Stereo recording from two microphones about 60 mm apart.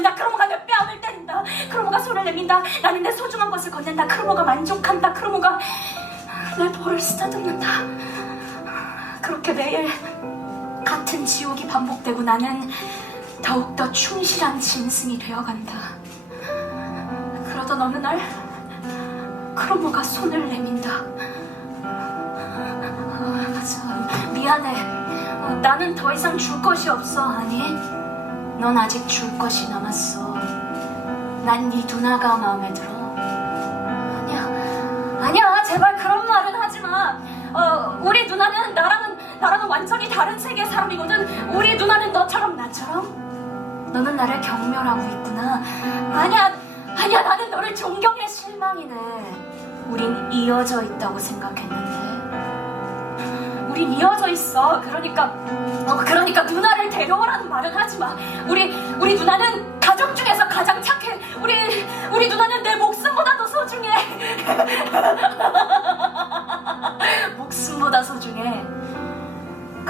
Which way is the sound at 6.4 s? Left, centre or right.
Left.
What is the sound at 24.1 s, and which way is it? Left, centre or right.
Music, left.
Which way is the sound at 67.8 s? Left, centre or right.
Left.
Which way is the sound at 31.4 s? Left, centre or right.
Left.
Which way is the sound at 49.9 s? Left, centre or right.
Left.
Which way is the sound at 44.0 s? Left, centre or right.
Left.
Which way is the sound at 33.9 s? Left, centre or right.
Left.